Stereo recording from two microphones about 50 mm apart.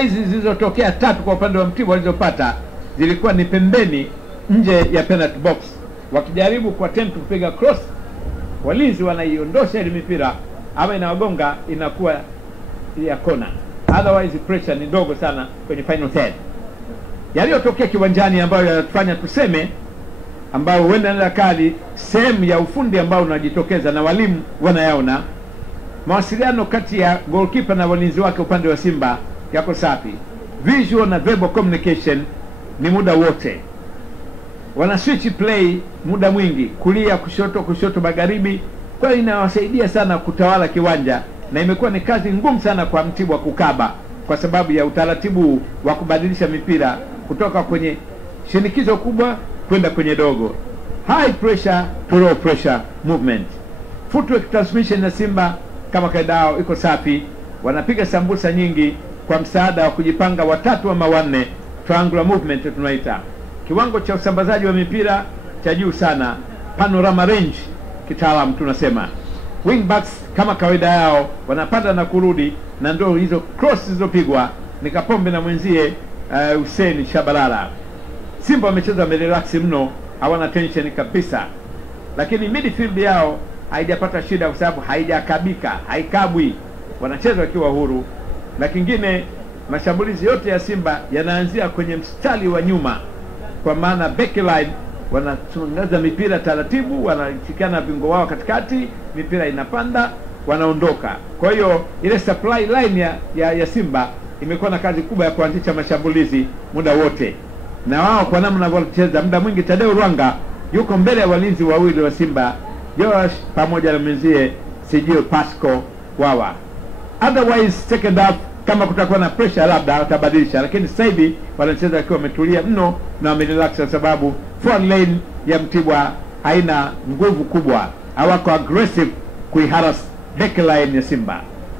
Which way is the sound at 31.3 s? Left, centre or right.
Right.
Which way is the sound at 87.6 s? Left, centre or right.
Right.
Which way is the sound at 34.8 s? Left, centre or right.
Right.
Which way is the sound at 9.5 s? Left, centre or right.
Right.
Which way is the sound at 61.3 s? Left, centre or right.
Right.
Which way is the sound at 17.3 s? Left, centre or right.
Right.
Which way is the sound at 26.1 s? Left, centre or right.
Right.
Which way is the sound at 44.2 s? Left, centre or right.
Right.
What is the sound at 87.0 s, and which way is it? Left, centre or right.
A man's voice, right.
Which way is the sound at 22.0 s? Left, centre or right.
Right.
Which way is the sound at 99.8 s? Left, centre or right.
Right.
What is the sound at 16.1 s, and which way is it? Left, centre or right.
A man's voice, right.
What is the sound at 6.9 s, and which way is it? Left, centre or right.
A man's voice, right.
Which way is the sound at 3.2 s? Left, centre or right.
Right.